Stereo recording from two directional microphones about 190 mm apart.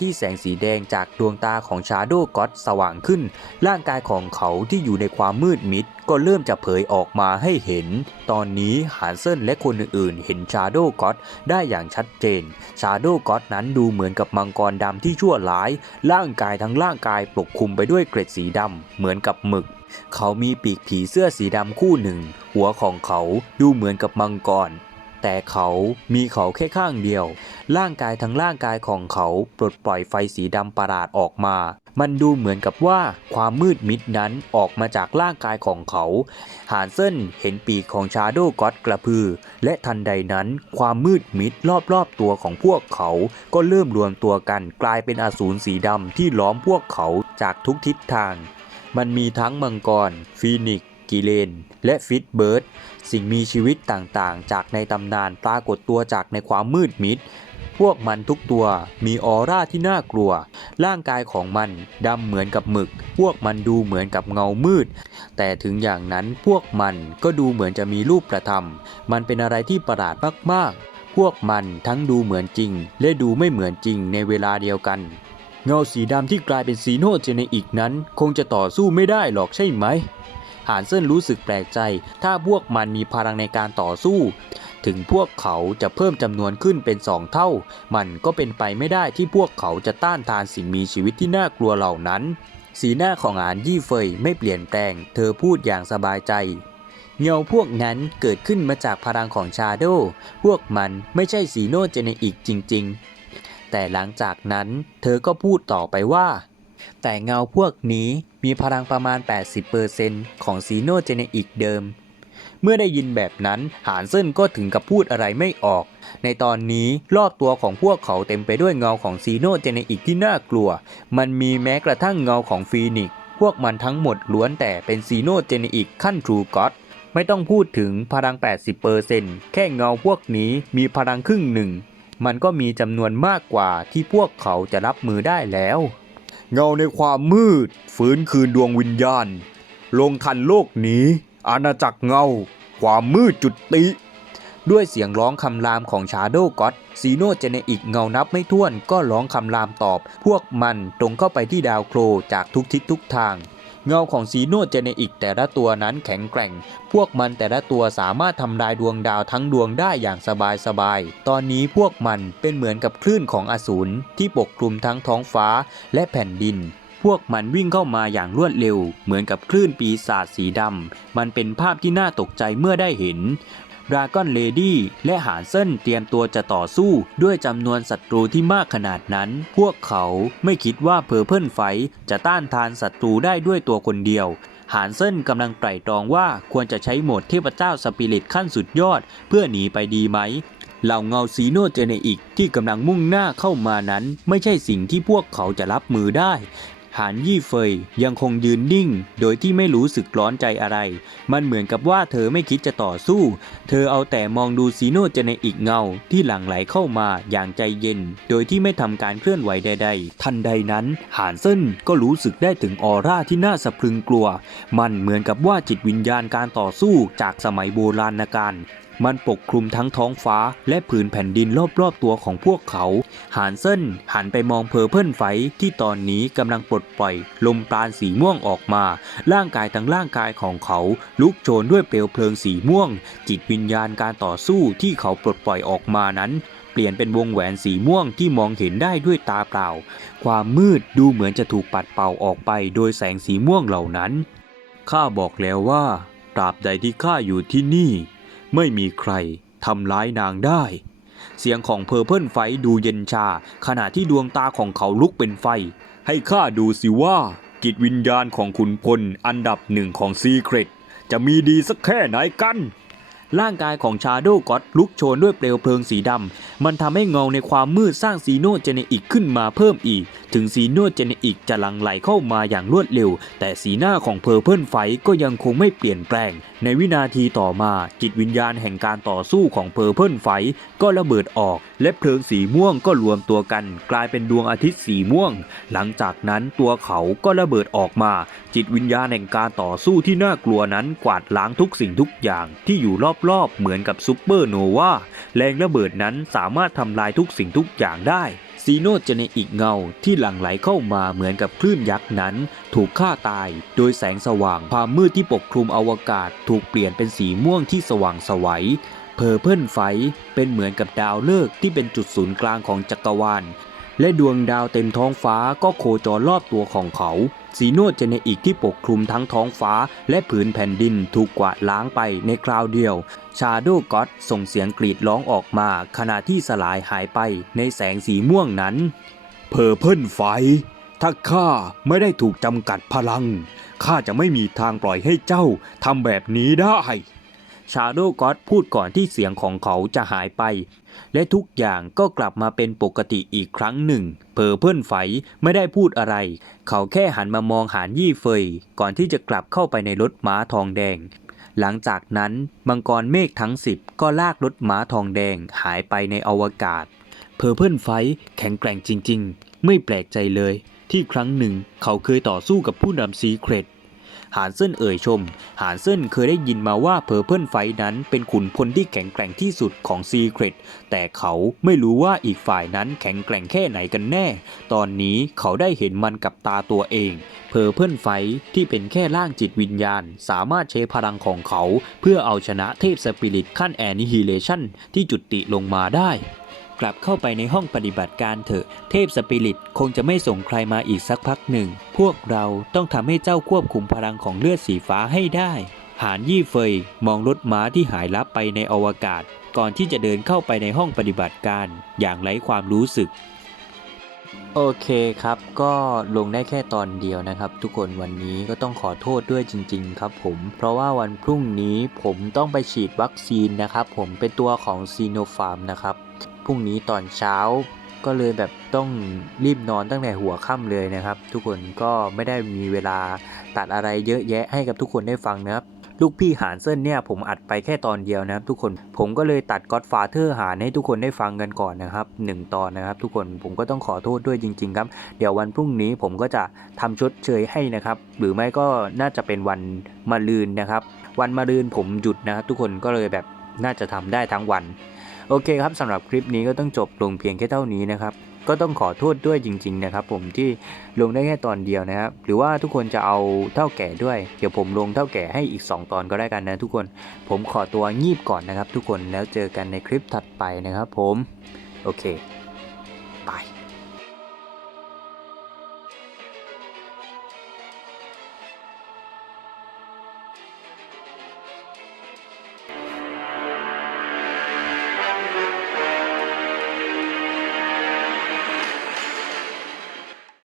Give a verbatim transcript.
ที่แสงสีแดงจากดวงตาของ Shadow God สว่างขึ้นร่างกายของเขาที่อยู่ในความมืดมิดก็เริ่มจะเผยออกมาให้เห็นตอนนี้ฮานเซิลและคนอื่นๆเห็น Shadow God ได้อย่างชัดเจน Shadow God นั้นดูเหมือนกับมังกรดำที่ชั่วร้ายร่างกายทั้งร่างกายปกคลุมไปด้วยเกล็ดสีดำเหมือนกับหมึกเขามีปีกผีเสื้อสีดำคู่หนึ่งหัวของเขาดูเหมือนกับมังกรแต่เขามีเขาแค่ข้างเดียวร่างกายทั้งร่างกายของเขาปลดปล่อยไฟสีดำประหลาดออกมามันดูเหมือนกับว่าความมืดมิดนั้นออกมาจากร่างกายของเขาฮานเซิลเห็นปีกของ Shadow God กระพือและทันใดนั้นความมืดมิดรอบๆตัวของพวกเขาก็เริ่มรวมตัวกันกลายเป็นอสูรสีดำที่ล้อมพวกเขาจากทุกทิศทางมันมีทั้งมังกรฟีนิกซ์กิเลนและฟิตเบิร์ดสิ่งมีชีวิตต่างๆจากในตำนานปรากฏตัวจากในความมืดมิดพวกมันทุกตัวมีออร่าที่น่ากลัวร่างกายของมันดำเหมือนกับหมึกพวกมันดูเหมือนกับเงามืดแต่ถึงอย่างนั้นพวกมันก็ดูเหมือนจะมีรูปธรรมมันเป็นอะไรที่ประหลาดมากๆพวกมันทั้งดูเหมือนจริงและดูไม่เหมือนจริงในเวลาเดียวกันเงาสีดำที่กลายเป็นซีโนเจเนอิกนั้นคงจะต่อสู้ไม่ได้หรอกใช่ไหมฮานเซิลรู้สึกแปลกใจถ้าพวกมันมีพลังในการต่อสู้ถึงพวกเขาจะเพิ่มจำนวนขึ้นเป็นสองเท่ามันก็เป็นไปไม่ได้ที่พวกเขาจะต้านทานสิ่งมีชีวิตที่น่ากลัวเหล่านั้นสีหน้าของอานยี่เฟยไม่เปลี่ยนแปลงเธอพูดอย่างสบายใจเงาพวกนั้นเกิดขึ้นมาจากพลังของชาโดว์พวกมันไม่ใช่ซีโนเจเนอิกจริงๆแต่หลังจากนั้นเธอก็พูดต่อไปว่าแต่เงาพวกนี้มีพลังประมาณ แปดสิบเปอร์เซ็นต์ ของซีโนเจเนอิกเดิมเมื่อได้ยินแบบนั้นฮานเซิลก็ถึงกับพูดอะไรไม่ออกในตอนนี้รอบตัวของพวกเขาเต็มไปด้วยเงาของซีโนเจเนอิกที่น่ากลัวมันมีแม้กระทั่งเงาของฟีนิกซ์พวกมันทั้งหมดล้วนแต่เป็นซีโนเจเนอิกขั้นทรูก็อดไม่ต้องพูดถึงพลัง แปดสิบเปอร์เซ็นต์ แค่เงาพวกนี้มีพลังครึ่งหนึ่งมันก็มีจำนวนมากกว่าที่พวกเขาจะรับมือได้แล้วเงาในความมืดฟื้นคืนดวงวิญญาณลงทันโลกนี้อาณาจักรเงาความมืดจุติด้วยเสียงร้องคำรามของ Shadow God ซีโนเจเนอิกเงานับไม่ถ้วนก็ร้องคำรามตอบพวกมันตรงเข้าไปที่ดาวโคลจากทุกทิศทุกทางเงาของซีโนเจเนอิกแต่ละตัวนั้นแข็งแกร่งพวกมันแต่ละตัวสามารถทำลายดวงดาวทั้งดวงได้อย่างสบายๆตอนนี้พวกมันเป็นเหมือนกับคลื่นของอสูรที่ปกคลุมทั้งท้องฟ้าและแผ่นดินพวกมันวิ่งเข้ามาอย่างรวดเร็วเหมือนกับคลื่นปีศาจสีดำมันเป็นภาพที่น่าตกใจเมื่อได้เห็นดราก้อนเลดี้และฮานเซิลเตรียมตัวจะต่อสู้ด้วยจำนวนศัตรูที่มากขนาดนั้นพวกเขาไม่คิดว่าเพอร์เพิลไฟจะต้านทานศัตรูได้ด้วยตัวคนเดียวฮานเซิลกำลังไตร่ตรองว่าควรจะใช้โหมดเทพเจ้าสปิริตขั้นสุดยอดเพื่อหนีไปดีไหมเหล่าเงาซีโนเจเนอิกที่กำลังมุ่งหน้าเข้ามานั้นไม่ใช่สิ่งที่พวกเขาจะรับมือได้หานยี่เฟยยังคงยืนนิ่งโดยที่ไม่รู้สึกร้อนใจอะไรมันเหมือนกับว่าเธอไม่คิดจะต่อสู้เธอเอาแต่มองดูซีโนเจเนอิกเงาที่หลั่งไหลเข้ามาอย่างใจเย็นโดยที่ไม่ทำการเคลื่อนไหวใดๆทันใดนั้นฮานเซิลก็รู้สึกได้ถึงออร่าที่น่าสะพรึงกลัวมันเหมือนกับว่าจิตวิญญาณการต่อสู้จากสมัยโบราณกาลมันปกคลุมทั้งท้องฟ้าและผืนแผ่นดินรอบๆตัวของพวกเขาฮานเซิลหันไปมองเพอร์เพิลไฟที่ตอนนี้กำลังปลดปล่อยลมปราณสีม่วงออกมาร่างกายทั้งร่างกายของเขาลุกโชนด้วยเปลวเพลิงสีม่วงจิตวิญญาณการต่อสู้ที่เขาปลดปล่อยออกมานั้นเปลี่ยนเป็นวงแหวนสีม่วงที่มองเห็นได้ด้วยตาเปล่าความมืดดูเหมือนจะถูกปัดเป่าออกไปโดยแสงสีม่วงเหล่านั้น ข้าบอกแล้วว่าตราบใดที่ข้าอยู่ที่นี่ไม่มีใครทำร้ายนางได้เสียงของเพอร์เพิลไฟดูเย็นชาขณะที่ดวงตาของเขาลุกเป็นไฟให้ข้าดูสิว่าจิตวิญญาณของขุนพลอันดับหนึ่งของซีเครตจะมีดีสักแค่ไหนกันร่างกายของชาโดว์ก็อดลุกโชนด้วยเปลวเพลิงสีดำมันทำให้เงาในความมืดสร้างซีโนเจเนอิกขึ้นมาเพิ่มอีกถึงซีโนเจเนอิกจะหลั่งไหลเข้ามาอย่างรวดเร็วแต่สีหน้าของเพอร์เพิลไฟก็ยังคงไม่เปลี่ยนแปลงในวินาทีต่อมาจิตวิญญาณแห่งการต่อสู้ของเพอร์เพิลไฟก็ระเบิดออกและเพลิงสีม่วงก็รวมตัวกันกลายเป็นดวงอาทิตย์สีม่วงหลังจากนั้นตัวเขาก็ระเบิดออกมาจิตวิญญาณแห่งการต่อสู้ที่น่ากลัวนั้นกวาดล้างทุกสิ่งทุกอย่างที่อยู่รอบๆเหมือนกับซุปเปอร์โนวาแรงระเบิดนั้นสามารถทำลายทุกสิ่งทุกอย่างได้ซีโนเจเนอิกเงาที่หลั่งไหลเข้ามาเหมือนกับคลื่นยักษ์นั้นถูกฆ่าตายโดยแสงสว่างความมืดที่ปกคลุมอวกาศถูกเปลี่ยนเป็นสีม่วงที่สว่างไสวเพอร์เพิลไฟเป็นเหมือนกับดาวฤกษ์ที่เป็นจุดศูนย์กลางของจักรวาลและดวงดาวเต็มท้องฟ้าก็โคจรรอบตัวของเขาซีโนเจเนอิกที่ปกคลุมทั้งท้องฟ้าและผืนแผ่นดินถูกกวาดล้างไปในคราวเดียวชาโดว์ก็อดส่งเสียงกรีดร้องออกมาขณะที่สลายหายไปในแสงสีม่วงนั้นเพอร์เพิลไฟถ้าข้าไม่ได้ถูกจำกัดพลังข้าจะไม่มีทางปล่อยให้เจ้าทำแบบนี้ได้ชาโดว์ก็อดพูดก่อนที่เสียงของเขาจะหายไปและทุกอย่างก็กลับมาเป็นปกติอีกครั้งหนึ่งเพอร์เพิลไฟไม่ได้พูดอะไรเขาแค่หันมามองหานยี่เฟยก่อนที่จะกลับเข้าไปในรถม้าทองแดงหลังจากนั้นมังกรเมฆทั้งสิบก็ลากรถม้าทองแดงหายไปในอวกาศเพอร์เพิลไฟแข็งแกร่งจริงๆไม่แปลกใจเลยที่ครั้งหนึ่งเขาเคยต่อสู้กับผู้นำซีเครตหานเซินเอ่ยชมหานเซินเคยได้ยินมาว่าเพอร์เพิลไฟนั้นเป็นขุนพลที่แข็งแกร่งที่สุดของซีเครตแต่เขาไม่รู้ว่าอีกฝ่ายนั้นแข็งแกร่งแค่ไหนกันแน่ตอนนี้เขาได้เห็นมันกับตาตัวเองเพอร์เพิลไฟที่เป็นแค่ร่างจิตวิญญาณสามารถใช้พลังของเขาเพื่อเอาชนะเทพสปิริตขั้นแอนิฮิเลชันที่จุติลงมาได้กลับเข้าไปในห้องปฏิบัติการเถอะเทพสปิริตคงจะไม่ส่งใครมาอีกสักพักหนึ่งพวกเราต้องทำให้เจ้าควบคุมพลังของเลือดสีฟ้าให้ได้หานยี่เฟยมองรถม้าที่หายลับไปในอวกาศก่อนที่จะเดินเข้าไปในห้องปฏิบัติการอย่างไร้ความรู้สึกโอเคครับก็ลงได้แค่ตอนเดียวนะครับทุกคนวันนี้ก็ต้องขอโทษด้วยจริงๆครับผมเพราะว่าวันพรุ่งนี้ผมต้องไปฉีดวัคซีนนะครับผมเป็นตัวของซีโนฟาร์มนะครับพรุ่งนี้ตอนเช้าก็เลยแบบต้องรีบนอนตั้งแต่หัวค่ำเลยนะครับทุกคนก็ไม่ได้มีเวลาตัดอะไรเยอะแยะให้กับทุกคนได้ฟังนะครับลูกพี่หานเซินเนี่ยผมอัดไปแค่ตอนเดียวนะครับทุกคนผมก็เลยตัดก็อดฟาเธอร์หานให้ทุกคนได้ฟังกันก่อนนะครับหนึ่งตอนนะครับทุกคนผมก็ต้องขอโทษด้วยจริงๆครับเดี๋ยววันพรุ่งนี้ผมก็จะทำชดเชยให้นะครับหรือไม่ก็น่าจะเป็นวันมะรืนนะครับวันมะรืนผมหยุดนะครับทุกคนก็เลยแบบน่าจะทำได้ทั้งวันโอเคครับสำหรับคลิปนี้ก็ต้องจบลงเพียงแค่เท่านี้นะครับก็ต้องขอโทษด้วยจริงๆนะครับผมที่ลงได้แค่ตอนเดียวนะครับหรือว่าทุกคนจะเอาเท่าแก่ด้วยเดี๋ยวผมลงเท่าแก่ให้อีกสองตอนก็ได้กันนะทุกคนผมขอตัวงีบก่อนนะครับทุกคนแล้วเจอกันในคลิปถัดไปนะครับผมโอเคบาย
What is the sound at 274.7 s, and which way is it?
Speech, 20° right (ahead or behind).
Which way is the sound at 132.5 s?
15° right (ahead or behind).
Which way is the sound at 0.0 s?
20° right (ahead or behind).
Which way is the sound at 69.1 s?
25° right (ahead or behind).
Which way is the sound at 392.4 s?
45° right (ahead or behind).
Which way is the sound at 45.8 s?
15° right (ahead or behind).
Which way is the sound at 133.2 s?
20° right (ahead or behind).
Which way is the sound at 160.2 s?
20° right (ahead or behind).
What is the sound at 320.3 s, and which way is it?
Speech, 20° right (ahead or behind).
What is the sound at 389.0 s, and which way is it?
Speech, 30° right (ahead or behind).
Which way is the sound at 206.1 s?
20° right (ahead or behind).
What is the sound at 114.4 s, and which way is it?
Speech, 20° right (ahead or behind).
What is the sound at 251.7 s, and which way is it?
Speech, 20° right (ahead or behind).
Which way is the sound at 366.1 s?
20° right (ahead or behind).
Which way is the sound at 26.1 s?
20° right (ahead or behind).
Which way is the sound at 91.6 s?
25° right (ahead or behind).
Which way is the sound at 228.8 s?
20° right (ahead or behind).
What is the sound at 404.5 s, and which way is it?
Speech, 20° right (ahead or behind).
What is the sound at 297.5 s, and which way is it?
Speech, 10° right (ahead or behind).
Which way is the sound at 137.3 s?
15° right (ahead or behind).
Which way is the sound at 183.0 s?
20° right (ahead or behind).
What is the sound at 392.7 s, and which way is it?
Speech, 30° right (ahead or behind).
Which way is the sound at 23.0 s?
20° right (ahead or behind).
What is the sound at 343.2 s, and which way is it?
Speech, 20° right (ahead or behind).